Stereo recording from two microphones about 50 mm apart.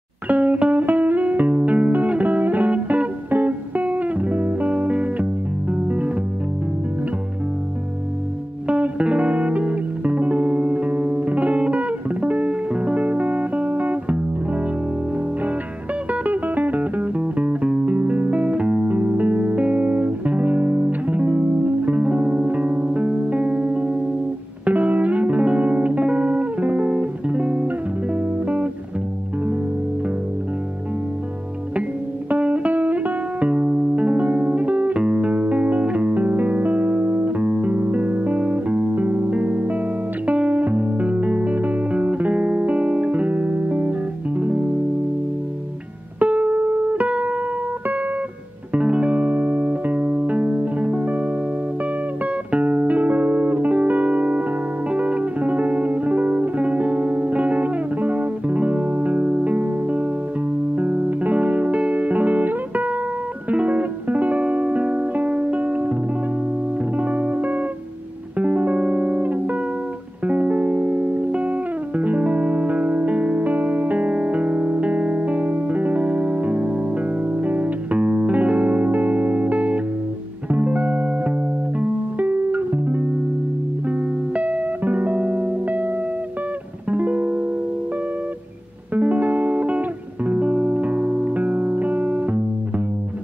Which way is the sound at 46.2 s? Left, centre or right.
Right.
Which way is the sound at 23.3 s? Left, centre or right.
Right.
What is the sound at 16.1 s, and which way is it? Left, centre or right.
Music, right.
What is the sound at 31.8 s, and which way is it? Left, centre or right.
Music, right.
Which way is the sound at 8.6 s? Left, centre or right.
Right.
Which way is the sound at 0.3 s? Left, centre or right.
Right.